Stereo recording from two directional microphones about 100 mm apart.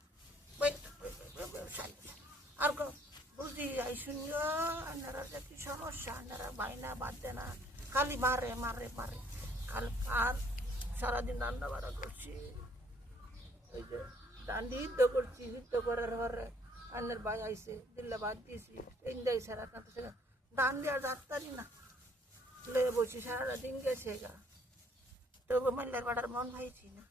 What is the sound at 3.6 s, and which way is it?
Speech, 20° right (ahead or behind).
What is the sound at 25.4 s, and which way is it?
A man's voice, 20° right (ahead or behind).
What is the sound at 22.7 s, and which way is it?
Speech, 25° right (ahead or behind).